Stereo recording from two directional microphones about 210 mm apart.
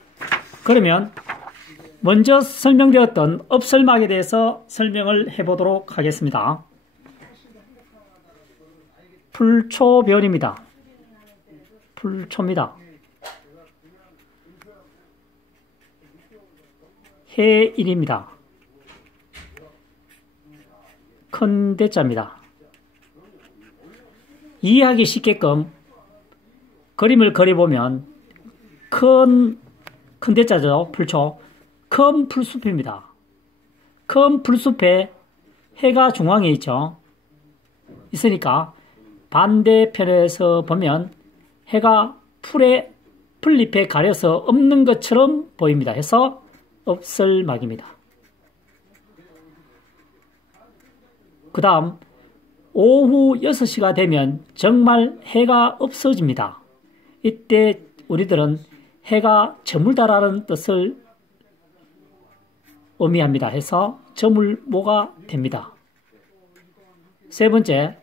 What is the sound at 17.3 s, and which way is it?
Speech, 25° left (ahead or behind).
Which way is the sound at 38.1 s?
25° left (ahead or behind).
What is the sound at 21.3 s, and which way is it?
Speech, 20° left (ahead or behind).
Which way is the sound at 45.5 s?
25° left (ahead or behind).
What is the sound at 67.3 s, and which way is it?
Speech, 25° left (ahead or behind).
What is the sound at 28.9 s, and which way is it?
Speech, 25° left (ahead or behind).